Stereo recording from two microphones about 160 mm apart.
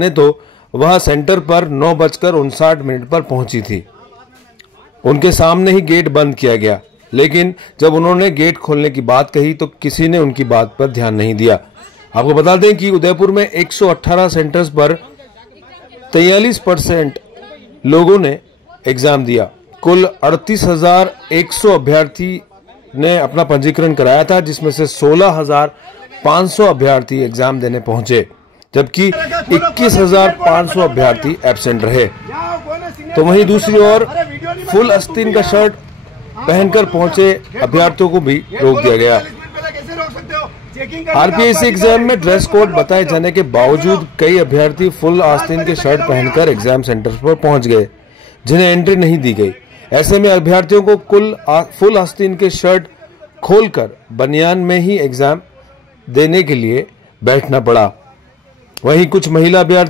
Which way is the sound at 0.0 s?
30° left (ahead or behind).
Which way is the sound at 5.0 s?
30° left (ahead or behind).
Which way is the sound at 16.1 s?
30° left (ahead or behind).